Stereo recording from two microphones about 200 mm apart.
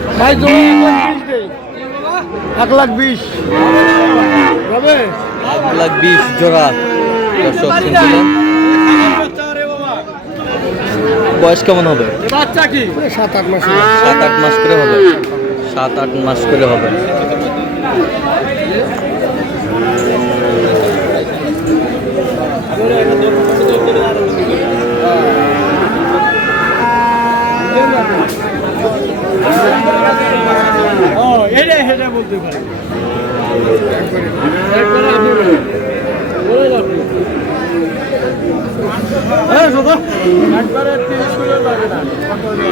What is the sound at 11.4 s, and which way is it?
Speech, 5° left (ahead or behind).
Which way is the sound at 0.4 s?
5° right (ahead or behind).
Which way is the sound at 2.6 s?
25° left (ahead or behind).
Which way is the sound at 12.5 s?
10° right (ahead or behind).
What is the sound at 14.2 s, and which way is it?
Speech, 5° left (ahead or behind).